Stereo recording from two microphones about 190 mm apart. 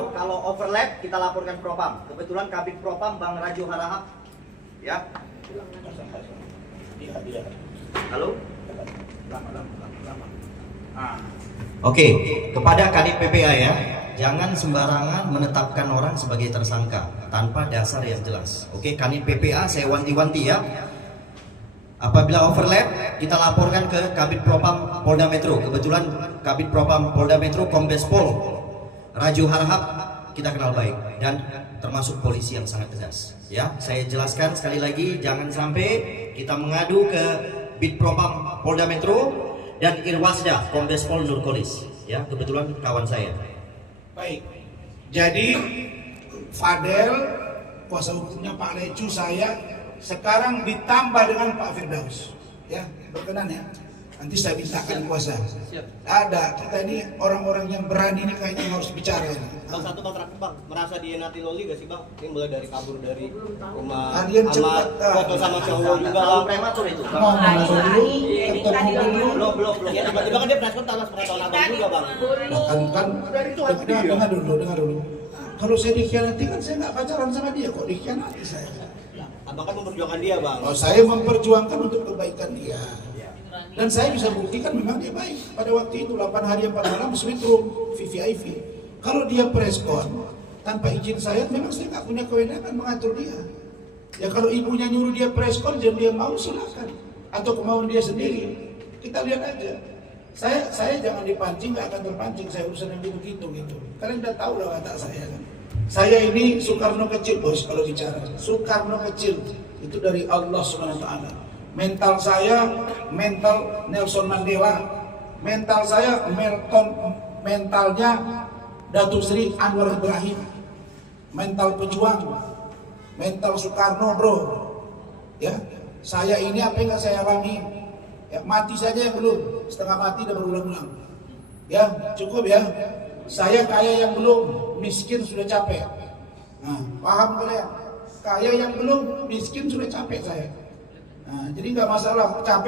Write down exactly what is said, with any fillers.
Kalau overlap kita laporkan Propam. Kebetulan Kabid Propam Bang Rajo Harahap. Ya. Halo. Oke, kepada Kadif P P A ya, jangan sembarangan menetapkan orang sebagai tersangka tanpa dasar yang jelas. Oke, Kadif P P A saya wanti-wanti ya. Apabila overlap, kita laporkan ke Kabid Propam Polda Metro. Kebetulan Kabid Propam Polda Metro Kombes Pol Rajo Harahap kita kenal baik dan termasuk polisi yang sangat tegas. Ya, saya jelaskan sekali lagi, jangan sampai kita mengadu ke Bid Propam Polda Metro dan Irwasda Kombes Pol Nurkolis. Ya, kebetulan kawan saya. Baik. Jadi Fadel, kuasa hukumnya Pak Lecu, saya sekarang ditambah dengan Pak Firdaus. Ya, berkenan ya. Nanti saya mintakan kuasa. Ada, kita ini orang-orang yang berani ini kayaknya harus bicara ini. Bang, satu bang terakhir bang, merasa dienati loli gak sih bang? Ini mulai dari kabur dari rumah sama foto sama cowok juga bang. Prematur itu. Mau mana dulu? Ketemu dulu. Belum, belum, belum. Ya tiba-tiba kan dia preskon atas pengetahuan abang juga bang. Kan, kan, dengar dulu, dengar dulu. Kalau saya dikhianati kan saya nggak pacaran sama dia, kok dikhianati saya? Abang kan memperjuangkan dia bang. Oh, saya memperjuangkan untuk kebaikan dia. Dan saya bisa buktikan memang dia baik. Pada waktu itu delapan hari empat malam suite room V V I P. Kalau dia preskon tanpa izin saya, memang saya nggak punya kewenangan mengatur dia. Ya kalau ibunya nyuruh dia preskon dan dia mau, silakan. Atau kemauan dia sendiri, kita lihat aja. Saya saya jangan dipancing, nggak akan terpancing. Saya urusan yang begitu gitu. Kalian udah tahu lah watak saya kan. Saya ini Soekarno kecil bos kalau bicara. Soekarno kecil itu dari Allah subhanahu wa taala. Mental saya, mental Nelson Mandela. Mental saya, Melton, mentalnya Datuk Sri Anwar Ibrahim. Mental pejuang, mental Soekarno bro. Ya, saya ini apa yang nggak saya alami? Ya, mati saja yang belum, setengah mati dan berulang-ulang. Ya, cukup ya. Saya kaya yang belum, miskin sudah capek. Nah, paham kalian? Kaya yang belum, miskin sudah capek saya. Nah, jadi nggak masalah capek.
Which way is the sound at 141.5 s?
50° right (ahead or behind).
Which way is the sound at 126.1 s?
55° right (ahead or behind).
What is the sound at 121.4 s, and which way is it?
A woman's voice, 55° right (ahead or behind).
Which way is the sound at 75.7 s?
50° right (ahead or behind).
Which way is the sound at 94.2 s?
55° right (ahead or behind).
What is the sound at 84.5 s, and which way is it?
A man's voice, 55° right (ahead or behind).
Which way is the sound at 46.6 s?
55° right (ahead or behind).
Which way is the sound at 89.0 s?
55° right (ahead or behind).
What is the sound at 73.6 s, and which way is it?
A man's voice, 50° right (ahead or behind).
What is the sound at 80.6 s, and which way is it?
A man's voice, 55° right (ahead or behind).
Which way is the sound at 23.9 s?
55° right (ahead or behind).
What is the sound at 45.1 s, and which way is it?
A man's voice, 45° right (ahead or behind).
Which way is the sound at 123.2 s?
55° right (ahead or behind).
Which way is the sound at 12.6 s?
50° right (ahead or behind).